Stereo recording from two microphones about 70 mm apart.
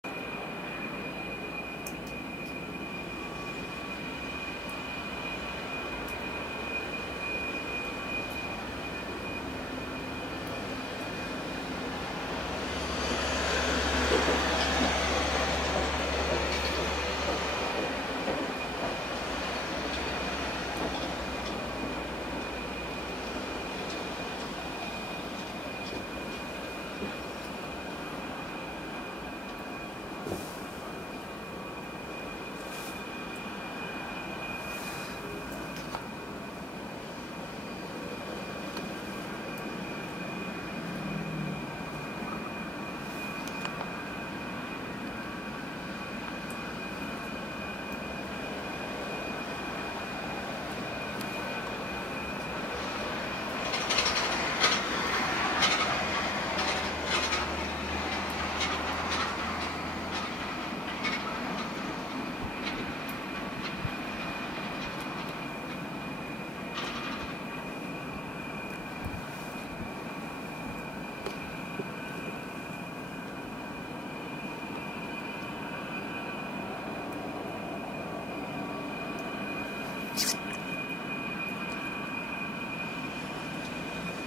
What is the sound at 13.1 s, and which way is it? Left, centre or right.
Train, centre.